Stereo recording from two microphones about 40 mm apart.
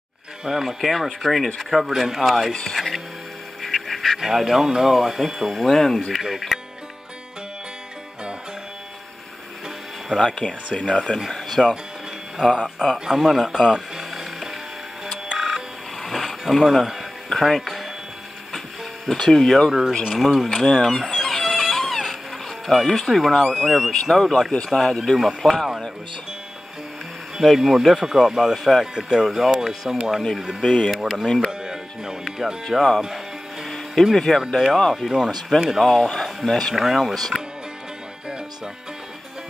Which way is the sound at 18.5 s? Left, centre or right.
Centre.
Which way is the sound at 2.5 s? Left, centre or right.
Centre.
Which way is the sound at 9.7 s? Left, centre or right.
Centre.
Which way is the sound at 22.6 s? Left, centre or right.
Centre.